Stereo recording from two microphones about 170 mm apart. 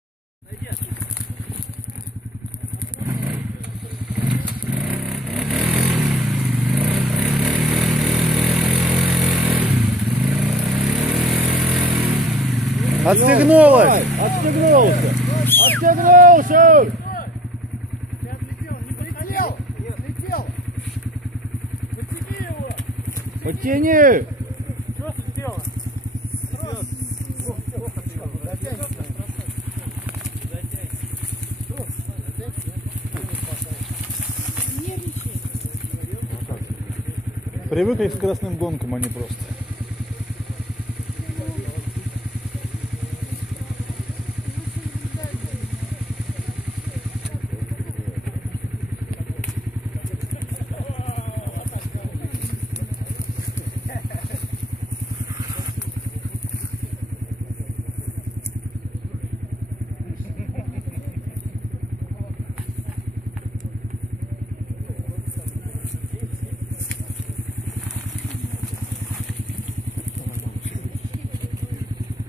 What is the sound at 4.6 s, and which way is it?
Vehicle, 10° right (ahead or behind).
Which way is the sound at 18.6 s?
55° left (ahead or behind).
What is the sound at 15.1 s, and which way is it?
Vehicle, centre (ahead or behind).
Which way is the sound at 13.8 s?
55° right (ahead or behind).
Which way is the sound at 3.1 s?
10° right (ahead or behind).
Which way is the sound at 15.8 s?
50° right (ahead or behind).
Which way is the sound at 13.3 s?
10° right (ahead or behind).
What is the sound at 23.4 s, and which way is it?
Speech, 55° right (ahead or behind).